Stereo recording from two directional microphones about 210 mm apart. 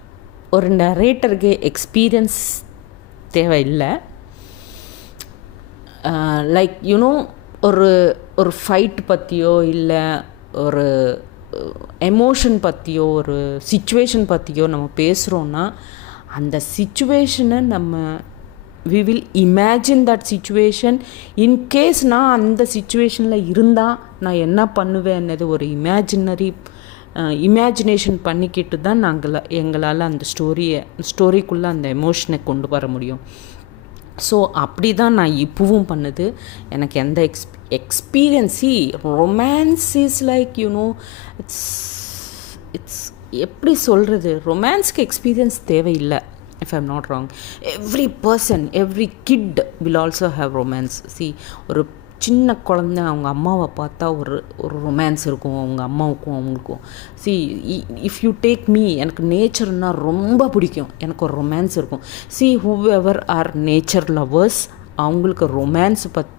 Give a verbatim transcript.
ஒரு ನರೇಟರ್ಗೆ ಎಕ್ಸ್ಪೀರಿಯನ್ಸ್ தேவை இல்லை. லைக் யூனோ ஒரு ஒரு ஃபைட் பற்றியோ இல்லை ஒரு எமோஷன் பற்றியோ ஒரு சிச்சுவேஷன் பற்றியோ நம்ம பேசுகிறோன்னா அந்த சிச்சுவேஷனை நம்ம we will imagine that situation. In case நான் அந்த சிச்சுவேஷனில் இருந்தால் நான் என்ன பண்ணுவேன்னது ஒரு இமேஜினரி இமேஜினேஷன் பண்ணிக்கிட்டு தான் நாங்கள் எங்களால் அந்த ஸ்டோரியை ஸ்டோரிக்குள்ளே அந்த எமோஷனை கொண்டு வர முடியும். ஸோ அப்படி தான் நான் இப்போவும் பண்ணுது. எனக்கு எந்த X எக்ஸ்பீரியன்ஸி romance is like you know it's it's எப்படி சொல்கிறது, ரொமான்ஸ்க்கு எக்ஸ்பீரியன்ஸ் தேவையில்லை. if I'm not wrong, every person, every kid will also have romance. See, ஒரு சின்ன குழந்தை அவங்க அம்மாவை பார்த்தா ஒரு ஒரு ரொமான்ஸ் இருக்கும் அவங்க அம்மாவுக்கும் அவங்களுக்கும். See if you take me, எனக்கு நேச்சர்னால் ரொம்ப பிடிக்கும், எனக்கு ஒரு ரொமான்ஸ் இருக்கும். C who ever R nature lovers, அவங்களுக்கு ரொமான்ஸ் பத்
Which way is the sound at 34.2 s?
40° left (ahead or behind).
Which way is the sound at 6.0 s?
30° left (ahead or behind).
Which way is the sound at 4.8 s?
25° left (ahead or behind).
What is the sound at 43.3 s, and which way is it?
Speech, 40° left (ahead or behind).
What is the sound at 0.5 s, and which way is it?
Speech, 30° left (ahead or behind).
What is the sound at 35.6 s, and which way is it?
Speech, 35° left (ahead or behind).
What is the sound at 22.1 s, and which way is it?
Speech, 35° left (ahead or behind).